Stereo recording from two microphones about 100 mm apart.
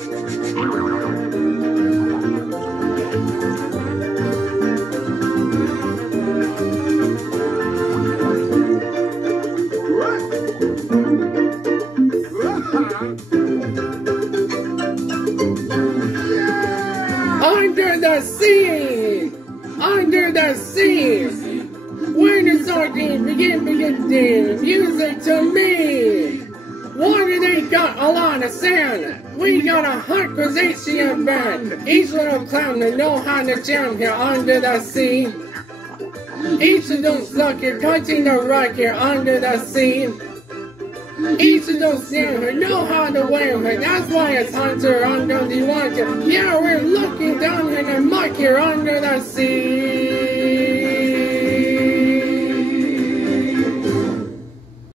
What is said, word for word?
Under the sea, under the sea, when the sardines begin, begin to music to me. Water, they got a lot of sand. We got a hot crusacean band. Each little clown they know how to jam here under the sea. Each of them suck here, touching the rock here under the sea. Each of those stand here know how to wave here. That's why it's Hunter under the water. Yeah, we're looking down in the muck here under the sea.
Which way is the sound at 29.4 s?
35° left (ahead or behind).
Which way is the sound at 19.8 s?
35° left (ahead or behind).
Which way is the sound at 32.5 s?
40° left (ahead or behind).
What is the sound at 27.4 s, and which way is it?
Music, 40° left (ahead or behind).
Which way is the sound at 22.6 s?
35° left (ahead or behind).